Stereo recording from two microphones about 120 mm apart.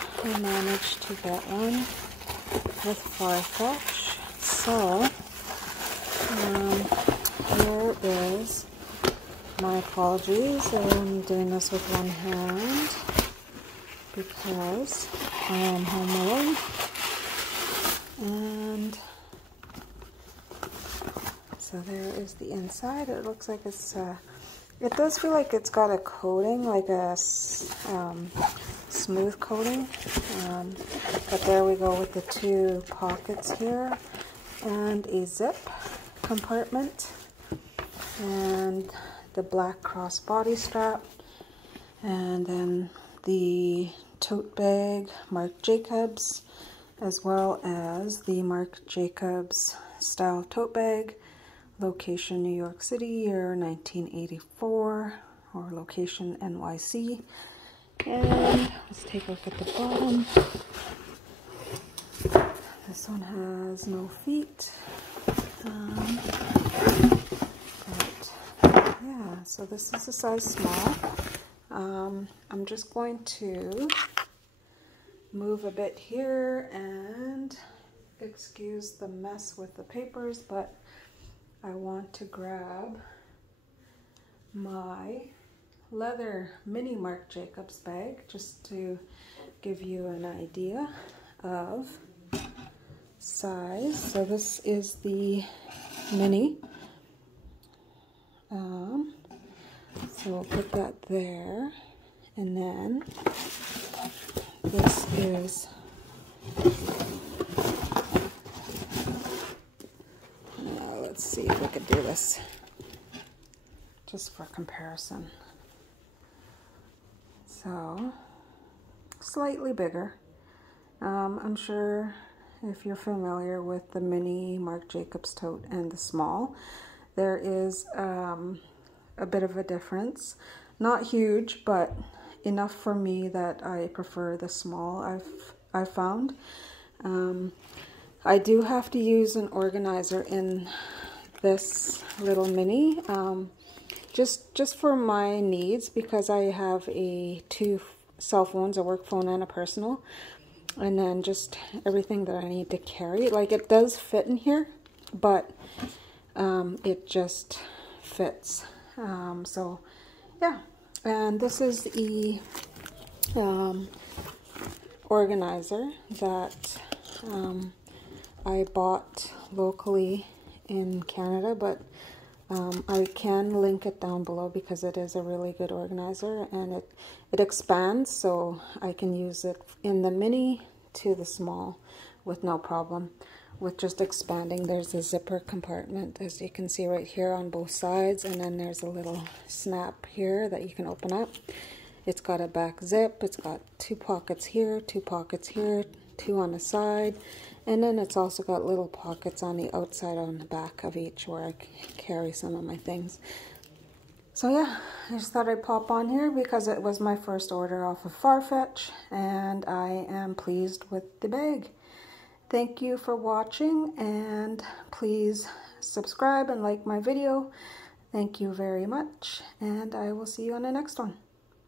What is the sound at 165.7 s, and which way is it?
A woman's voice, 15° right (ahead or behind).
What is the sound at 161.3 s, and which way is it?
A woman's voice, 30° right (ahead or behind).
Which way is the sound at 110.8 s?
55° right (ahead or behind).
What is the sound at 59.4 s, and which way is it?
Speech, 45° right (ahead or behind).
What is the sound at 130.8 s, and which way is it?
Speech, 25° right (ahead or behind).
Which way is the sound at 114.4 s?
5° right (ahead or behind).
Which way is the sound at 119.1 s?
15° right (ahead or behind).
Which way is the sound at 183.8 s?
30° right (ahead or behind).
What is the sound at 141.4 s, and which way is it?
Speech, 15° right (ahead or behind).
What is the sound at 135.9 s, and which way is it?
Speech, 20° right (ahead or behind).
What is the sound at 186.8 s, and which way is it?
Speech, 30° right (ahead or behind).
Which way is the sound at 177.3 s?
25° right (ahead or behind).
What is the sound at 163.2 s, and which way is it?
Speech, 30° right (ahead or behind).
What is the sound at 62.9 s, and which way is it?
Speech, 20° right (ahead or behind).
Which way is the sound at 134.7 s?
5° left (ahead or behind).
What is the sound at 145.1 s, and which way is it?
Speech, 10° right (ahead or behind).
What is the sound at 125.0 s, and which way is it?
Speech, 25° right (ahead or behind).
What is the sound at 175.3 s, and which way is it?
Speech, 20° right (ahead or behind).